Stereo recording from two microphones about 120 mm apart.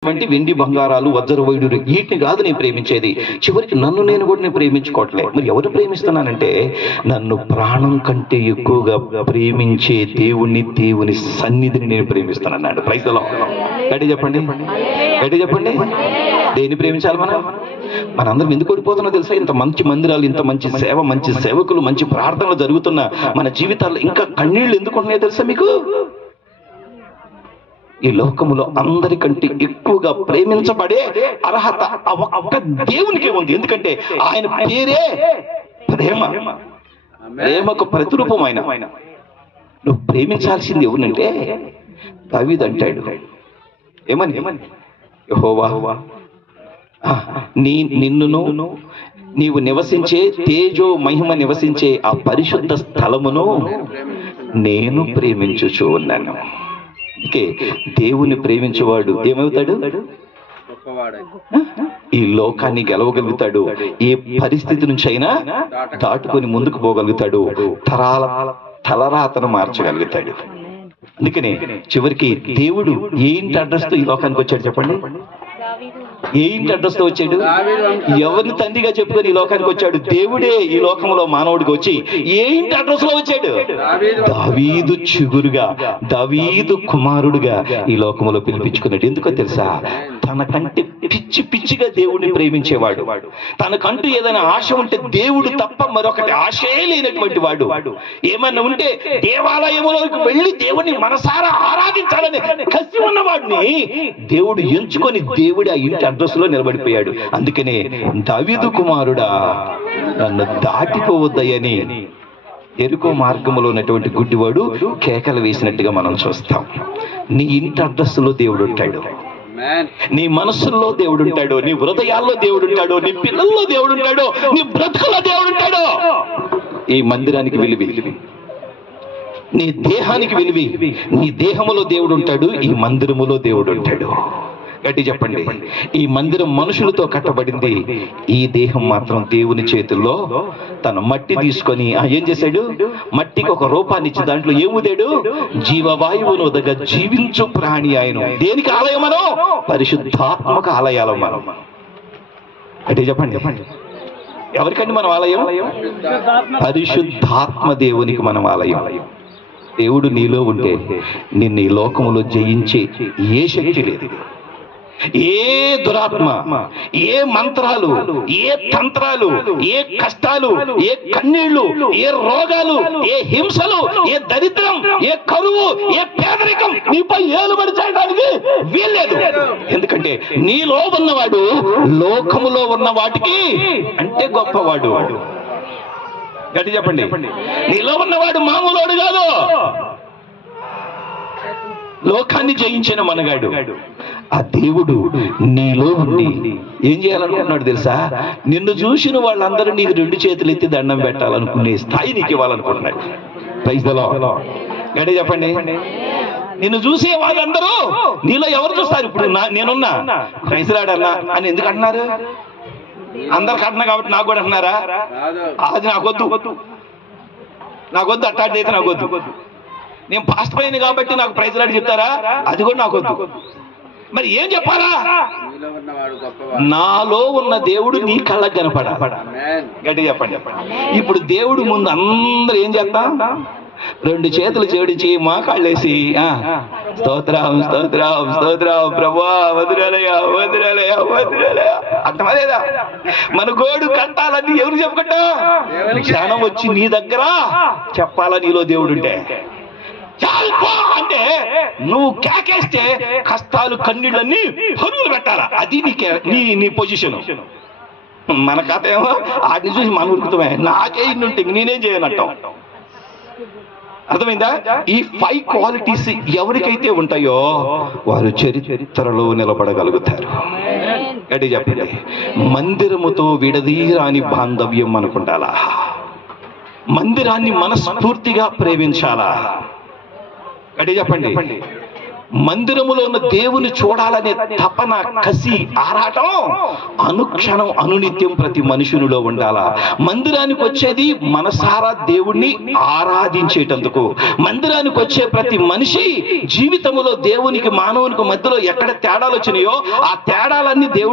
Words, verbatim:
వంటి వెండి బంగారాలు వజ్ర వైడూరు వీటిని కాదు నేను ప్రేమించేది, చివరికి నన్ను నేను కూడా నేను ప్రేమించుకోవట్లే. మరి ఎవరు ప్రేమిస్తున్నానంటే నన్ను ప్రాణం కంటే ఎక్కువగా ప్రేమించే దేవుణ్ణి, దేవుని సన్నిధిని నేను ప్రేమిస్తానన్నాడు. Praise the lord. గట్టి చెప్పండి, గట్టి చెప్పండి. దేన్ని ప్రేమించాలి మనం? మనందరం ఎందుకు ఓడిపోతున్నా తెలుసా? ఇంత మంచి మందిరాలు, ఇంత మంచి సేవ, మంచి సేవకులు, మంచి ప్రార్థనలు జరుగుతున్న మన జీవితాల్లో ఇంకా కన్నీళ్లు ఎందుకు ఉంటున్నాయో తెలుసా మీకు? ఈ లోకములో అందరికంటే ఎక్కువగా ప్రేమించబడే అర్హత ఆ ఒక్క దేవునికి ఉంది. ఎందుకంటే ఆయన పేరే ప్రేమ. ప్రేమకు ప్రతిరూపం ఆయన. నువ్వు ప్రేమించాల్సింది ఎవరినంటే దావీదు అంటాడు ఏమని, యెహోవా నీ నిన్నును నీవు నివసించే తేజో మహిమ నివసించే ఆ పరిశుద్ధ స్థలమును నేను ప్రేమించుచు ఉన్నాను. ఓకే, దేవుని ప్రేమించేవాడు ఏమవుతాడు? ఈ లోకాన్ని గెలవగలుగుతాడు. ఏ పరిస్థితి నుంచి అయినా దాటుకొని ముందుకు పోగలుగుతాడు. తరాల తలరాతను మార్చగలుగుతాడు. అందుకనే చివరికి దేవుడు ఏంటి అడ్రస్ తో ఈ లోకానికి వచ్చాడు చెప్పండి? ఏంటి అడ్రస్ తో వచ్చాడు? ఎవరిని తండ్రిగా చెప్పుకొని ఈ లోకానికి వచ్చాడు? దేవుడే ఈ లోకంలో మానవుడికి వచ్చి ఏంటి అడ్రస్ లో వచ్చాడు? దావీదు చిగురుగా, దావీదు కుమారుడుగా ఈ లోకంలో పిలిపించుకున్నాడు. ఎందుకో తెలుసా? తనకంటే పిచ్చి పిచ్చిగా దేవుడిని ప్రేమించేవాడు. తనకంటూ ఏదైనా ఆశ ఉంటే దేవుడు తప్ప మరొకటి ఆశే లేనటువంటి వాడు. ఏమన్నా ఉంటే దేవాలయంలోకి వెళ్ళి దేవుడిని మనసారా ఆరాధించాలని కసి ఉన్నవాడిని దేవుడు ఎంచుకొని దేవుడి ఆ ఇంటి అడ్రస్ లో నిలబడిపోయాడు. అందుకనే దావీదు కుమారుడా నన్ను దాటిపోవద్దయని ఎరుకో మార్గంలో ఉన్నటువంటి గుడ్డివాడు కేకలు వేసినట్టుగా మనం చూస్తాం. నీ ఇంటి అడ్రస్ లో దేవుడు ఉంటాడు. నీ మనస్సుల్లో దేవుడు ఉంటాడు. నీ హృదయాల్లో దేవుడు ఉంటాడు. నీ పిల్లల్లో దేవుడు ఉంటాడు. నీ బ్రతుకుల్లో దేవుడు ఉంటాడు. ఈ మందిరానికి విలువి, నీ దేహానికి విలువి. నీ దేహములో దేవుడు ఉంటాడు. ఈ మందిరములో దేవుడు ఉంటాడు. గట్టి చెప్పండి. ఈ మందిరం మనుషులతో కట్టబడింది. ఈ దేహం మాత్రం దేవుని చేతుల్లో తన మట్టి తీసుకొని ఏం చేశాడు? మట్టికి ఒక రూపాన్ని ఇచ్చి దాంట్లో ఏముదాడు? జీవవాయువును వదగా జీవించు ప్రాణి ఆయన. దేనికి ఆలయం మనం? పరిశుద్ధాత్మక ఆలయాలు మనం. అంటే చెప్పండి చెప్పండి ఎవరికండి మనం ఆలయం? పరిశుద్ధాత్మ దేవునికి మనం ఆలయం. దేవుడు నీలో ఉంటే నిన్ను ఈ లోకంలో జయించే ఏ శక్తి లేదు. ఏ దురాత్మ, ఏ మంత్రాలు, ఏ తంత్రాలు, ఏ కష్టాలు, ఏ కన్నీళ్లు, ఏ రోగాలు, ఏ హింసలు, ఏ దరిద్రం, ఏ కరువు, ఏ పేదరికం నీపై ఏలుబడి చేయడానికి వీల్లేదు. ఎందుకంటే నీలో ఉన్నవాడు లోకములో ఉన్న వాటికి అంటే గొప్పవాడు. గట్టి చెప్పండి. నీలో ఉన్నవాడు మామూలుడు కాదు, లోకాన్ని జయించిన మనగాడు. ఆ దేవుడు నీలో ఉండి ఏం చేయాలనుకుంటున్నాడు తెలుసా? నిన్ను చూసిన వాళ్ళందరూ నీకు రెండు చేతులు ఎత్తి దండం పెట్టాలనుకునే స్థాయి నీకు ఇవ్వాలనుకుంటున్నాడు. Praise the lord. గట్టి చెప్పండి. నిన్ను చూసే వాళ్ళందరూ నీలో ఎవరు చూస్తారు? ఇప్పుడు నేనున్నా ప్రైజ్ ది లార్డ్ అన్నా అని ఎందుకు అంటున్నారు? అందరికి అంటున్నా కాబట్టి నాకు కూడా అంటున్నారా? అది నాకొద్దు, నాకొద్దు, అట్టాడితే నాకొద్దు. నేను పాస్ట్ అయిన కాబట్టి నాకు ప్రైజ్ ది లార్డ్ చెప్తారా? అది కూడా నాకొద్దు. మరి ఏం చెప్పాలా? నాలో ఉన్న దేవుడు నీ కళ్ళకు కనపడ. గట్టి చెప్పండి. ఇప్పుడు దేవుడు ముందు అందరూ ఏం చేస్తాం? రెండు చేతులు జోడించి మా కాళ్ళేసి స్తోత్రం స్తోత్రం స్తోత్రం ప్రభువా వదిలేలయ వదిలేలయ వదిలేలయ అంటమలేదా? మన గోడు కట్టాలని ఎవరు చెప్పకట్టా? జ్ఞానం వచ్చి నీ దగ్గర చెప్పాలా నీలో దేవుడు ఉంటే అంటే నువ్వు కేకేస్తే కష్టాలు కన్నీళ్ళన్నీ పరుగులు పెట్టాలా. అది నీకే నీ నీ పొజిషన్. మన కథ ఏమో వాటిని చూసి మన ఉరుకుతామే. నాకే ఇన్ని ఉంటే నేనేం చేయనంటాం. అర్థమైందా? ఈ ఫైవ్ క్వాలిటీస్ ఎవరికైతే ఉంటాయో వారు చరిత్రలో నిలబడగలుగుతారు. అంటే చెప్పండి. మందిరముతో విడదీరాని బాంధవ్యం మనకుండాలా. మందిరాన్ని మనస్ఫూర్తిగా ప్రేమించాలా. అంటే చెప్పండి. మందిరములో ఉన్న దేవుని చూడాలనే తపన, కసి, ఆరాటం అనుక్షణం అనునిత్యం ప్రతి మనుషునిలో ఉండాలా. మందిరానికి వచ్చేది మనసారా దేవుణ్ణి ఆరాధించేటందుకు. మందిరానికి వచ్చే ప్రతి మనిషి జీవితంలో దేవునికి మానవునికి మధ్యలో ఎక్కడ తేడాలు వచ్చినాయో ఆ తేడాలన్నీ దేవుడు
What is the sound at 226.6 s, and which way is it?
A man's voice, 40° left (ahead or behind).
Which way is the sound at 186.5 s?
40° left (ahead or behind).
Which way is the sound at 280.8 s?
40° left (ahead or behind).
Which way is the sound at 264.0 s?
40° left (ahead or behind).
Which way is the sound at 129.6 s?
40° left (ahead or behind).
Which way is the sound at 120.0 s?
40° left (ahead or behind).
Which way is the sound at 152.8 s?
40° left (ahead or behind).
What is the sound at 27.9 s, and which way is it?
A man's voice, 40° left (ahead or behind).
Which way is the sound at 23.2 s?
40° left (ahead or behind).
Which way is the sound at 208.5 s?
40° left (ahead or behind).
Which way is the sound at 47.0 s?
40° left (ahead or behind).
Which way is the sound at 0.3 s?
40° left (ahead or behind).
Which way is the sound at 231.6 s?
40° left (ahead or behind).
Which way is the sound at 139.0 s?
40° left (ahead or behind).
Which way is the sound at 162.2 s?
40° left (ahead or behind).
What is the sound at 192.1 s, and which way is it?
A man's voice, 40° left (ahead or behind).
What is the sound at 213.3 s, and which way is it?
A man's voice, 40° left (ahead or behind).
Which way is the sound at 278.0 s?
40° left (ahead or behind).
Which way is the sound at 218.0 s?
40° left (ahead or behind).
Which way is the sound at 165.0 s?
40° left (ahead or behind).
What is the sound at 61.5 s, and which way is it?
Speech, 40° left (ahead or behind).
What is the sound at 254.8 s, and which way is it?
Speech, 40° left (ahead or behind).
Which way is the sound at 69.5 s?
40° left (ahead or behind).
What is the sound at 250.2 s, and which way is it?
A man's voice, 40° left (ahead or behind).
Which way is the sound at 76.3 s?
40° left (ahead or behind).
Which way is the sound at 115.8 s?
45° left (ahead or behind).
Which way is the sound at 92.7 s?
40° left (ahead or behind).